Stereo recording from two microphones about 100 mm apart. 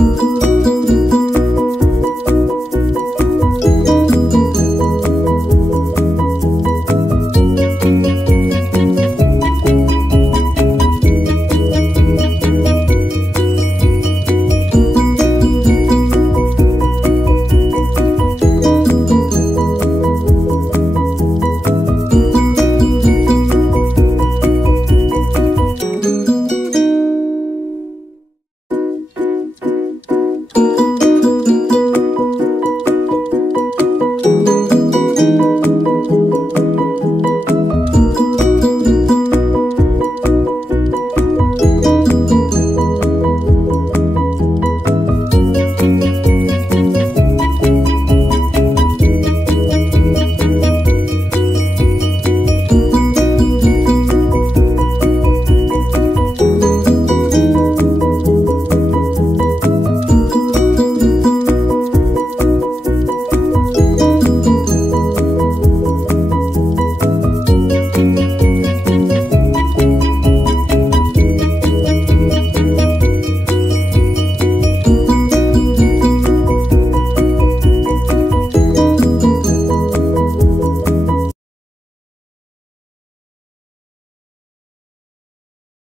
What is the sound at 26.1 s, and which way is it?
Music, 5° left (ahead or behind).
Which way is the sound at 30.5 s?
10° left (ahead or behind).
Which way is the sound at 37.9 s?
5° left (ahead or behind).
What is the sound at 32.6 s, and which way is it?
Music, 15° left (ahead or behind).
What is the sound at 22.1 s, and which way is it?
Music, 5° left (ahead or behind).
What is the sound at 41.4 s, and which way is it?
Music, centre (ahead or behind).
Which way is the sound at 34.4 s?
5° left (ahead or behind).